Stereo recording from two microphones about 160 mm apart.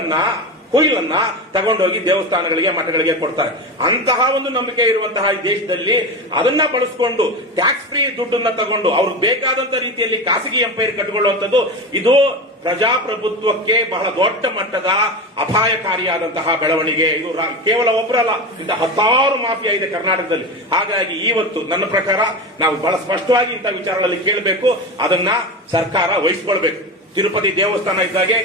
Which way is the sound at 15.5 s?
30° right (ahead or behind).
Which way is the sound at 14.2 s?
30° right (ahead or behind).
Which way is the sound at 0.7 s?
25° right (ahead or behind).